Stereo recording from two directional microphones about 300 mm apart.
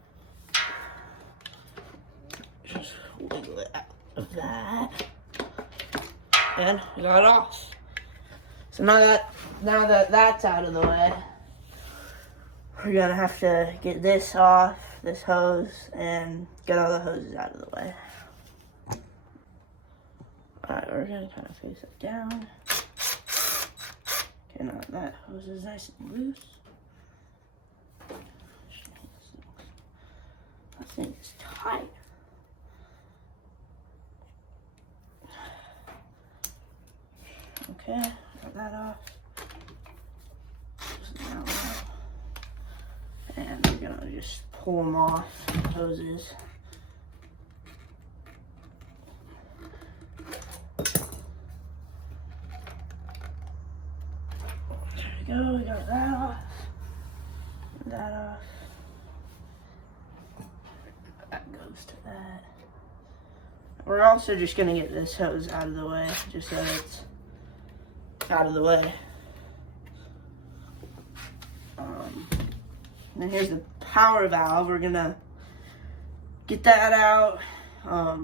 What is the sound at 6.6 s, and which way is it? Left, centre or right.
Speech, centre.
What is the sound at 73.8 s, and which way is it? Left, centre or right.
Speech, centre.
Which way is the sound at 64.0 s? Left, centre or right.
Centre.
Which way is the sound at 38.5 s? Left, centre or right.
Centre.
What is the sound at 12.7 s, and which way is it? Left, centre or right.
Speech, centre.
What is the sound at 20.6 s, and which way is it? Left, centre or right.
Speech, centre.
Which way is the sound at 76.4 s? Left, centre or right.
Centre.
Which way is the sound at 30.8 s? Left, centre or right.
Centre.